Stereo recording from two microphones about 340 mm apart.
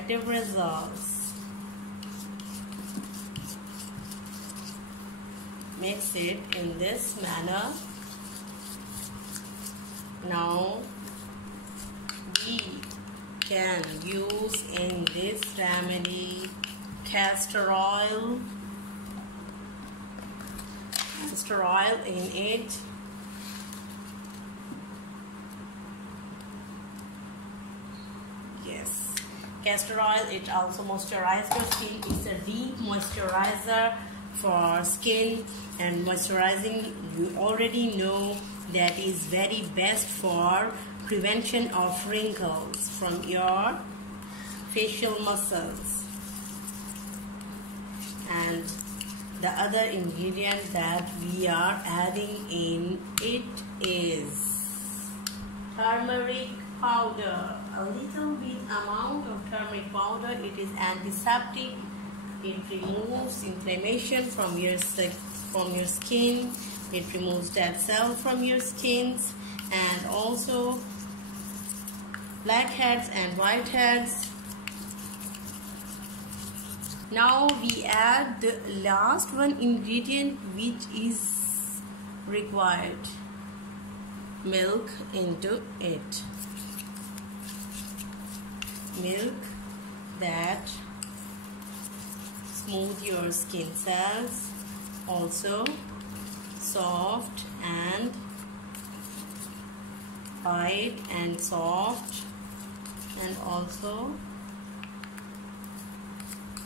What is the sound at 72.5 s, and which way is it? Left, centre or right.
A woman's voice, right.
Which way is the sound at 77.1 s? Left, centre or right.
Right.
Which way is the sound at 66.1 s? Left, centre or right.
Right.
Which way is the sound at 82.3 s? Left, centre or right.
Right.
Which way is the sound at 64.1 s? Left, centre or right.
Right.